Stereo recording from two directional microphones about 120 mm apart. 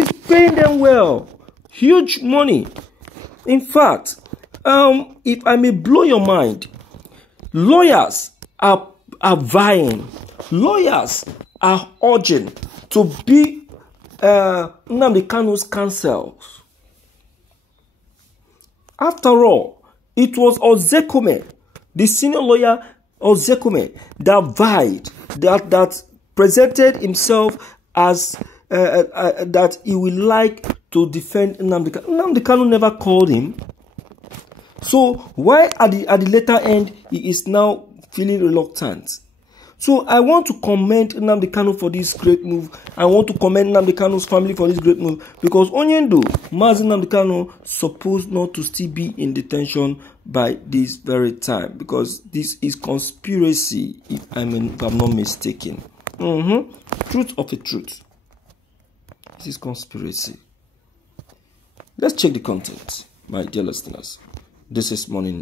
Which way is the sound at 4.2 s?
25° left (ahead or behind).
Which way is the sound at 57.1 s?
50° left (ahead or behind).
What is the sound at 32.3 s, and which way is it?
Speech, 30° left (ahead or behind).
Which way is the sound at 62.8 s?
40° left (ahead or behind).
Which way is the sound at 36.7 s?
50° left (ahead or behind).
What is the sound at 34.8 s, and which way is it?
Speech, 40° left (ahead or behind).